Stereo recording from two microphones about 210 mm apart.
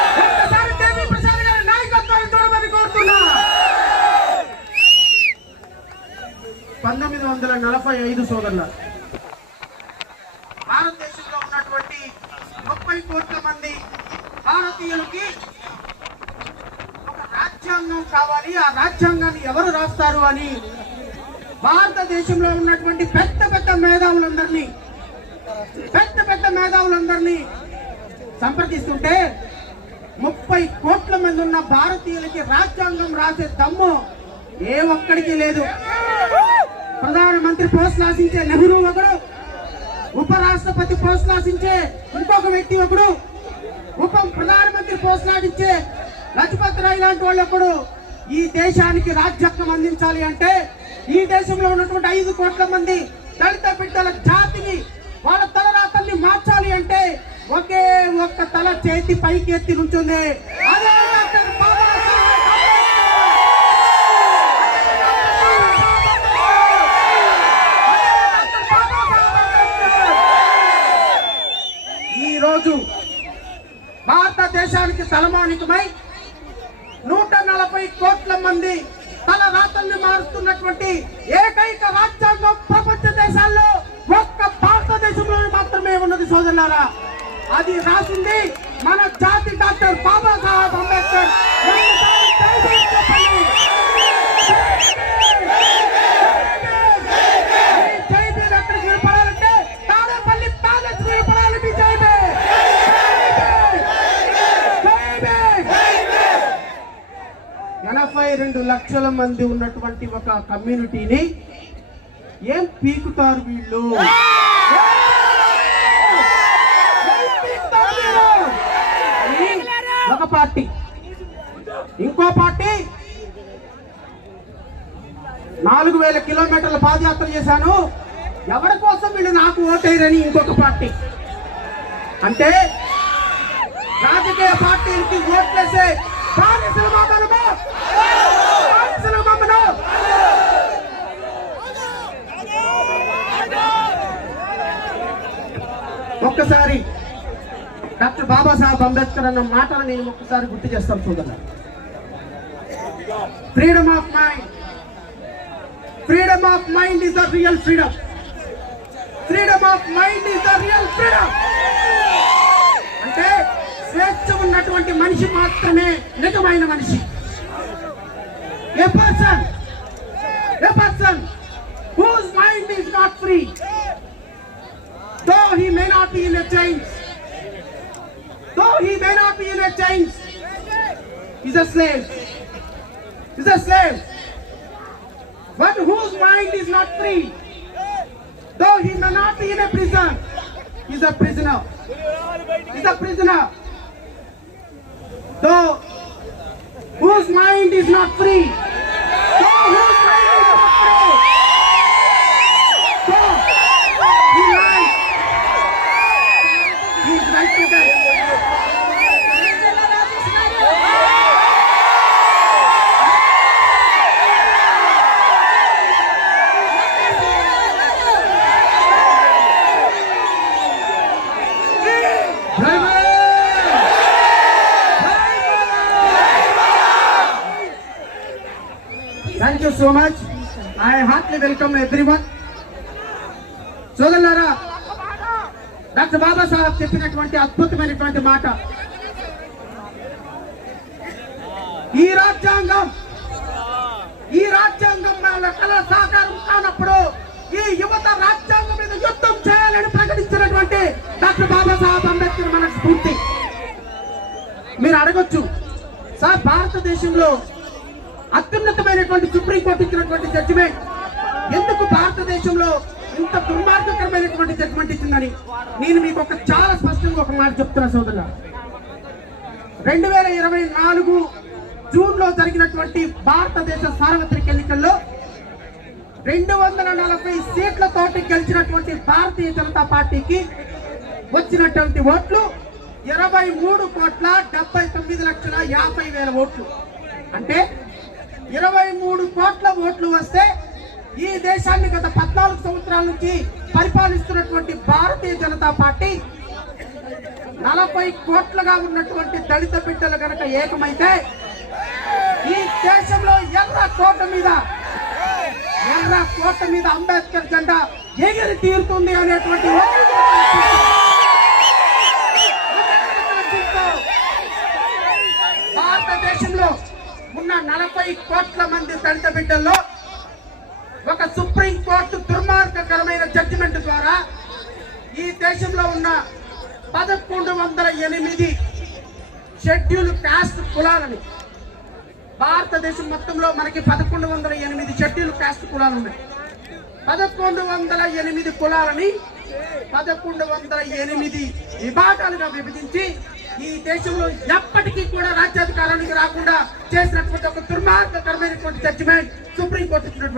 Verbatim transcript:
పంతొమ్మిది వందల నలభై ఐదు సోదరుల భారతదేశంలో ఉన్నటువంటి ముప్పై కోట్ల మంది భారతీయులకి ఒక రాజ్యాంగం కావాలి. ఆ రాజ్యాంగాన్ని ఎవరు రాస్తారు అని భారతదేశంలో ఉన్నటువంటి పెద్ద పెద్ద మేధావులందరినీ పెద్ద పెద్ద మేధావులందరినీ సంప్రదిస్తుంటే ముప్పై కోట్ల మంది ఉన్న భారతీయులకి రాజ్యాంగం రాసే దమ్ము ఏ ఒక్కడికి లేదు. ప్రధానమంత్రి పోస్టులు ఆశించే నెహ్రూ ఒకడు, ఉపరాష్ట్రపతి పోస్టులు ఆశించే ఇంకొక వ్యక్తి ఒకడు, ఉప ప్రధానమంత్రి పోస్టులు ఆశించే లజపత్ రాయ్ లాంటి వాళ్ళు ఒకడు. ఈ దేశానికి రాజ్యాంగం అందించాలి అంటే ఈ దేశంలో ఉన్నటువంటి ఐదు కోట్ల మంది దళిత బిడ్డల జాతిని వాళ్ళ తలరాతల్ని మార్చాలి అంటే ఒకే ఒక్క తల చేతి పైకి ఎత్తి నుంచుంది. అదే డాక్టర్ బాబాసాహెబ్ రోజు భారతదేశానికి తలమానికమై నూట నలభై కోట్ల మంది తల రాతల్ని మారుస్తున్నటువంటి ఏకైక రాజ్యాంగం ప్రపంచ దేశాల్లో ఒక్క భారతదేశంలో మాత్రమే ఉన్నది సోదరులారా. అది రాసింది మన జాతి డాక్టర్ బాబాసాహెబ్ అంబేద్కర్. ఎనభై రెండు లక్షల మంది ఉన్నటువంటి ఒక కమ్యూనిటీని ఏం పీకుతారు వీళ్ళు? ఒక పార్టీ ఇంకో పార్టీ నాలుగు వేల కిలోమీటర్ల పాదయాత్ర చేశాను, ఎవరి కోసం వీళ్ళు నాకు ఓటేయరని ఇంకొక పార్టీ. అంటే రాజకీయ పార్టీలకి ఓట్లేసే ఒక్కసారి డాక్టర్ బాబాసాహెబ్ అంబేద్కర్ అన్న మాటలు నేను ఒక్కసారి గుర్తు చేస్తాను చూద్దాం. Freedom of mind, freedom of mind is the real freedom, freedom of mind is the real freedom. అంటే స్వేచ్ఛ ఉన్నటువంటి మనిషి మాత్రమే నిజమైన మనిషి. A person, a person whose mind is not free, though he may not be in a chains, though he may not be in a chains, is a slave, is a slave. But whose mind is not free, though he may not be in a prison, is a prisoner, is a prisoner. So, whose mind is not free? So, whose mind is not free? So, he lies. He is right to die. Thank you so much. I heartily welcome everyone. సోదరులారా, doctor Babasaheb చెప్పినటువంటి అద్భుతమైనటువంటి మాట, ఈ రాజ్యాంగం ఈ రాజ్యాంగం మన కళ సాకారం కానప్పుడు ఈ యువత రాజ్యాంగం మీద యుద్ధం చేయాలని ప్రకటించినటువంటి డాక్టర్ బాబాసాహెబ్ అంబేద్కర్ మనకు స్ఫూర్తి. మీరు అడగొచ్చు, సార్ భారతదేశంలో అత్యున్నతమైనటువంటి సుప్రీంకోర్టు ఇచ్చినటువంటి జడ్జిమెంట్ ఎందుకు భారతదేశంలో ఇంత దుర్మార్గకరమైనటువంటి జడ్జిమెంట్ ఇచ్చిందని నేను మీకు ఒక చాలా స్పష్టంగా ఒక మాట చెప్తున్నా సోదరులా. రెండు వేల ఇరవై నాలుగు జూన్ లో జరిగినటువంటి భారతదేశ సార్వత్రిక ఎన్నికల్లో రెండు వందల నలభై సీట్లతోటి గెలిచినటువంటి భారతీయ జనతా పార్టీకి వచ్చినటువంటి ఓట్లు ఇరవై మూడు కోట్ల డెబ్బై తొమ్మిది లక్షల యాభై వేల ఓట్లు. అంటే ఇరవై మూడు కోట్ల ఓట్లు వస్తే ఈ దేశాన్ని గత పద్నాలుగు సంవత్సరాల నుంచి పరిపాలిస్తున్నటువంటి భారతీయ జనతా పార్టీ నలభై కోట్లుగా ఉన్నటువంటి దళిత బిడ్డలు కనుక ఏకమైతే ఈ దేశంలో ఎర్ర కోట మీద ఎర్ర కోట మీద అంబేద్కర్ జెండా ఎగిరి తీరుతుంది అనేటువంటి భారతదేశంలో ఉన్న నలభై కోట్ల మంది దళిత బిడ్డల్లో ఒక సుప్రీం కోర్టు దుర్మార్గకరమైన జడ్జిమెంట్ ద్వారా ఈ దేశంలో ఉన్న పదకొండు వందల ఎనిమిది షెడ్యూల్ కాస్ట్ కులాలని, భారతదేశం మొత్తంలో మనకి పదకొండు వందల ఎనిమిది షెడ్యూల్ కాస్ట్ కులాలు ఉన్నాయి. పదకొండు వందల ఎనిమిది కులాలని పదకొండు వందల ఎనిమిది విభాగాలుగా విభజించి ఈ దేశంలో ఎప్పటికీ కూడా రాజ్యాధికారానికి రాకుండా చేసినటువంటి ఒక దుర్మార్గకరమైనటువంటి జడ్జిమెంట్ సుప్రీంకోర్టు ఇచ్చినటువంటి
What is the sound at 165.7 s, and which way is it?
A man's voice, 45° right (ahead or behind).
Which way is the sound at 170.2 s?
45° right (ahead or behind).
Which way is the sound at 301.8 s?
5° right (ahead or behind).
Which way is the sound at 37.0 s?
40° right (ahead or behind).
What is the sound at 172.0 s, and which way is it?
A man's voice, 45° right (ahead or behind).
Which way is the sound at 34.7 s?
40° right (ahead or behind).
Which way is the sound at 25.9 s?
40° right (ahead or behind).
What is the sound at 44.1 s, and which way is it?
A man's voice, 45° right (ahead or behind).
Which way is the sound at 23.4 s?
40° right (ahead or behind).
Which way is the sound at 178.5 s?
45° right (ahead or behind).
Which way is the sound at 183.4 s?
45° right (ahead or behind).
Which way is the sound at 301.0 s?
45° right (ahead or behind).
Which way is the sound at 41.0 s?
45° right (ahead or behind).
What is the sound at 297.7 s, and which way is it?
A man's voice, 45° right (ahead or behind).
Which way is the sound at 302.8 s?
45° right (ahead or behind).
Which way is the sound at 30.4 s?
40° right (ahead or behind).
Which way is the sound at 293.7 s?
45° right (ahead or behind).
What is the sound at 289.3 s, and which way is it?
A man's voice, 45° right (ahead or behind).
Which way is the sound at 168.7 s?
45° right (ahead or behind).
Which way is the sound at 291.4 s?
45° right (ahead or behind).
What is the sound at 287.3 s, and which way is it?
A man's voice, 45° right (ahead or behind).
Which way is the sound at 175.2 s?
40° right (ahead or behind).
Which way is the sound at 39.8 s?
45° left (ahead or behind).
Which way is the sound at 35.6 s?
Centre (ahead or behind).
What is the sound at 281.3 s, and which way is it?
A man's voice, 45° right (ahead or behind).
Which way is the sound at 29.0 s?
40° right (ahead or behind).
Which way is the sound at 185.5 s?
45° right (ahead or behind).